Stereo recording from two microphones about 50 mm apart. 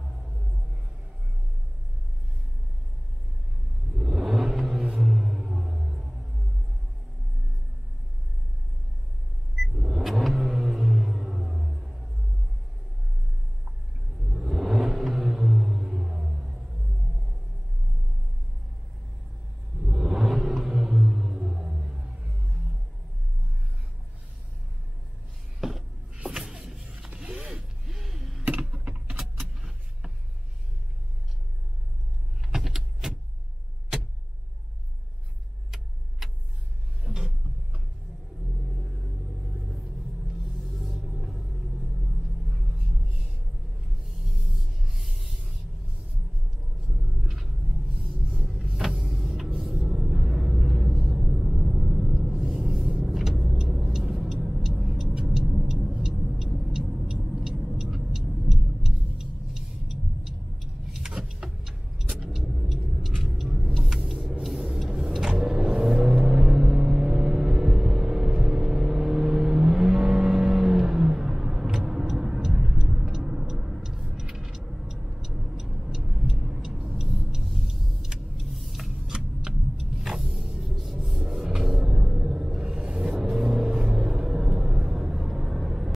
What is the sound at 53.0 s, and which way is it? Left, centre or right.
Vehicle, centre.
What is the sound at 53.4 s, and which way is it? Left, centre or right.
Vehicle, centre.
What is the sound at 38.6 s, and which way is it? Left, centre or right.
Vehicle, centre.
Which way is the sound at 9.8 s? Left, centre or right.
Centre.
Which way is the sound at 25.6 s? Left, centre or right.
Centre.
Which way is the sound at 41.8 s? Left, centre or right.
Right.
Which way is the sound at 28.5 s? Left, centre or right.
Right.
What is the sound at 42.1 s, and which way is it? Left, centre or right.
Vehicle, centre.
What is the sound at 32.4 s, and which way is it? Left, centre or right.
Keys jangling, centre.